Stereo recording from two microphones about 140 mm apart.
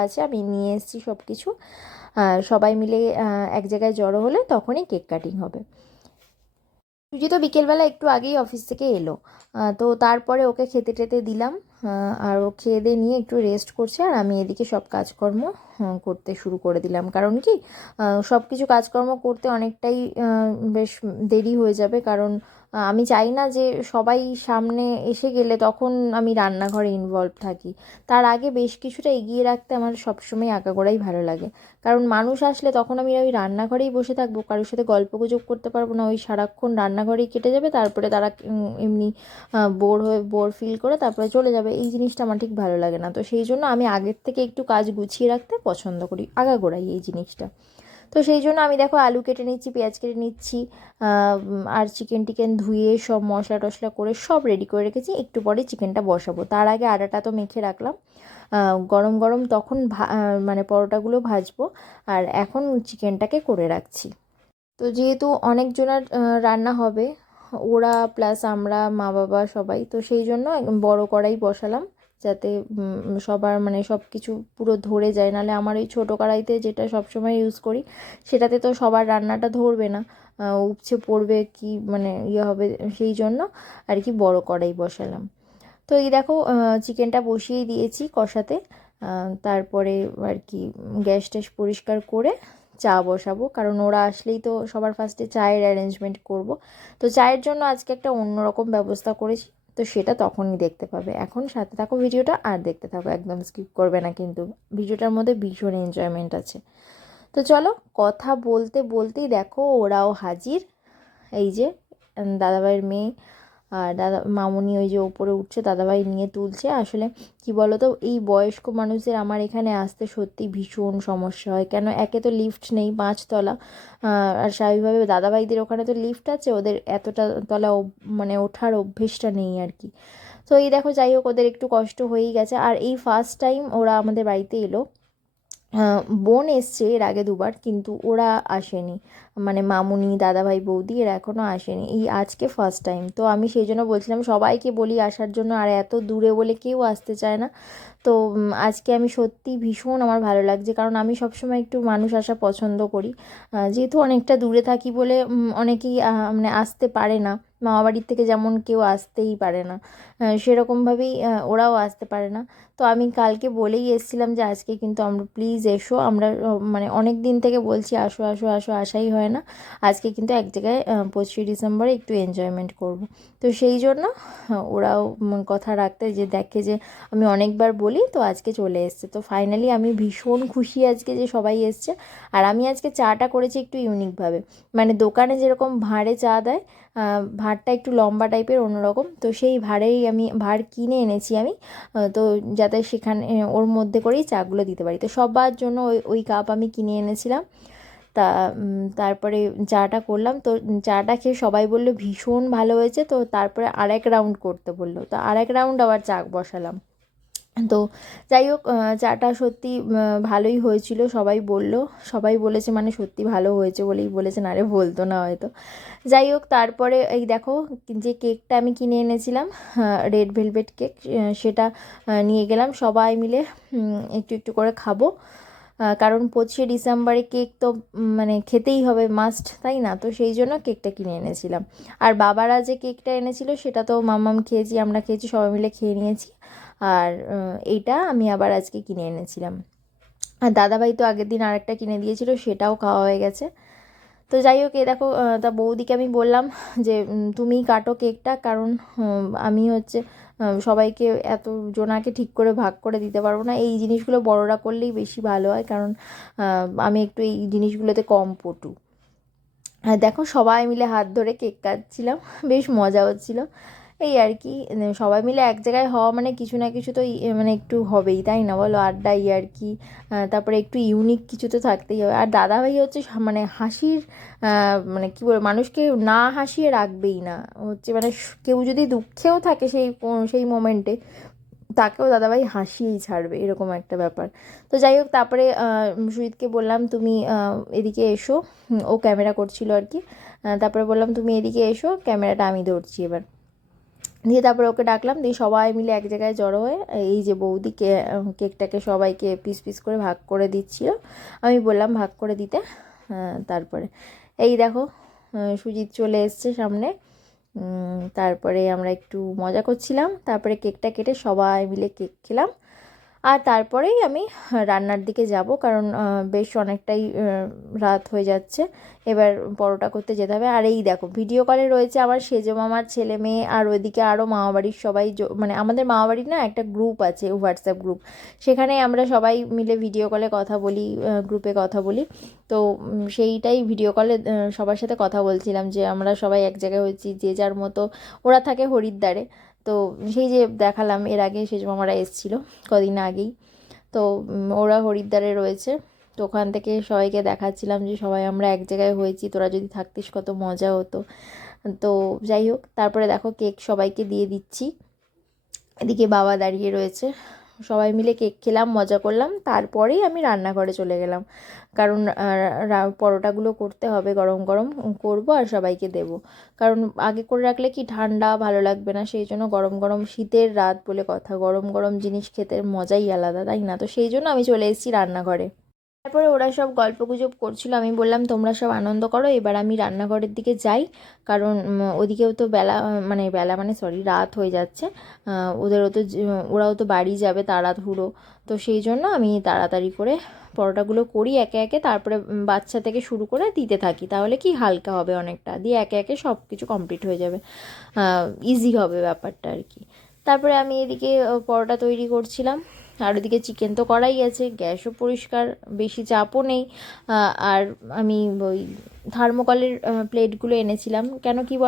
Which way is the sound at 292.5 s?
15° right (ahead or behind).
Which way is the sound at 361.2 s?
20° right (ahead or behind).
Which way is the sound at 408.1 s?
5° right (ahead or behind).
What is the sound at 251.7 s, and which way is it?
A woman's voice, 10° left (ahead or behind).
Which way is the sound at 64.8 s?
30° left (ahead or behind).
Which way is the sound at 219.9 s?
10° left (ahead or behind).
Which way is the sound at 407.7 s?
15° right (ahead or behind).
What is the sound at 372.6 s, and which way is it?
Speech, 5° right (ahead or behind).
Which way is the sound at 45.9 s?
20° right (ahead or behind).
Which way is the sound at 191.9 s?
Centre (ahead or behind).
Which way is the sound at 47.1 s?
15° left (ahead or behind).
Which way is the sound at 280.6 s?
20° left (ahead or behind).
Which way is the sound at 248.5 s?
5° right (ahead or behind).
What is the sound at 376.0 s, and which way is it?
A woman's voice, 15° left (ahead or behind).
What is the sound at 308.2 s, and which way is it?
A woman's voice, 10° left (ahead or behind).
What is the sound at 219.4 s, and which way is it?
Speech, 15° right (ahead or behind).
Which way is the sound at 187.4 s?
10° left (ahead or behind).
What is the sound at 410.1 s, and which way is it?
A woman's voice, centre (ahead or behind).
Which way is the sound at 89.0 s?
15° right (ahead or behind).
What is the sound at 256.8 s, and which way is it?
A woman's voice, 10° left (ahead or behind).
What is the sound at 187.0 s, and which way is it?
A woman's voice, 10° right (ahead or behind).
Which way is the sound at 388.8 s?
Centre (ahead or behind).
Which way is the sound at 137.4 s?
5° left (ahead or behind).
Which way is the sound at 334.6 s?
Centre (ahead or behind).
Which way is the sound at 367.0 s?
Centre (ahead or behind).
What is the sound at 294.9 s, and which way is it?
Speech, 15° right (ahead or behind).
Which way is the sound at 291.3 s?
10° left (ahead or behind).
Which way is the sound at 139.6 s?
10° right (ahead or behind).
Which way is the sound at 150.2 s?
10° left (ahead or behind).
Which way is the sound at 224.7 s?
15° right (ahead or behind).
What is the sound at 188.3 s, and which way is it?
A woman's voice, 15° left (ahead or behind).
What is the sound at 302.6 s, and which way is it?
A woman's voice, 10° right (ahead or behind).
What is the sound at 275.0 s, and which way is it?
A woman's voice, 15° left (ahead or behind).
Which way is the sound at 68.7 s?
25° left (ahead or behind).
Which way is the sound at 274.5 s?
15° left (ahead or behind).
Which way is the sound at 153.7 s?
5° left (ahead or behind).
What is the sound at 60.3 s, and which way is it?
A woman's voice, 10° left (ahead or behind).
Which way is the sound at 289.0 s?
10° left (ahead or behind).